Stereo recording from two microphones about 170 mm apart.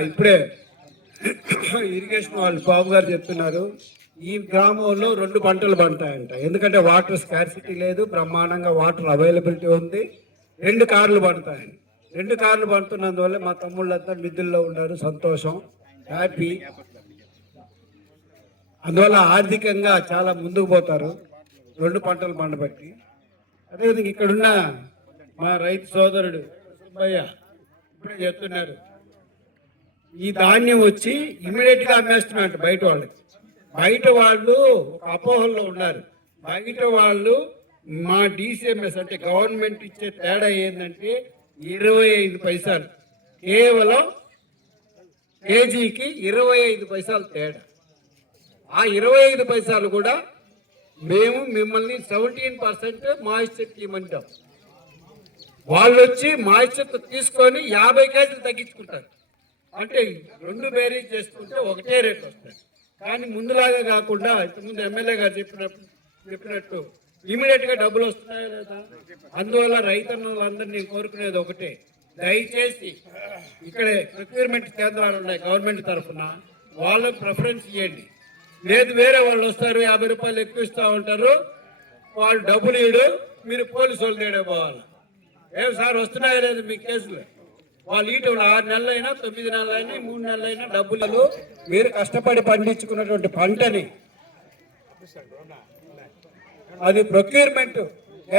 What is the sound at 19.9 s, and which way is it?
A man's voice, 90° right.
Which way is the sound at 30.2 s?
55° right (ahead or behind).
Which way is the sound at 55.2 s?
90° right.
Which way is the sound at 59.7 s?
65° right (ahead or behind).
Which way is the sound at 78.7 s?
75° right (ahead or behind).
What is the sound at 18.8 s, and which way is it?
A man's voice, 85° right.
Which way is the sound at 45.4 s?
75° right (ahead or behind).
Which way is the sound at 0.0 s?
65° right (ahead or behind).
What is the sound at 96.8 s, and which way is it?
A man's voice, 70° right (ahead or behind).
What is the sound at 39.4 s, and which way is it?
A man's voice, 60° right (ahead or behind).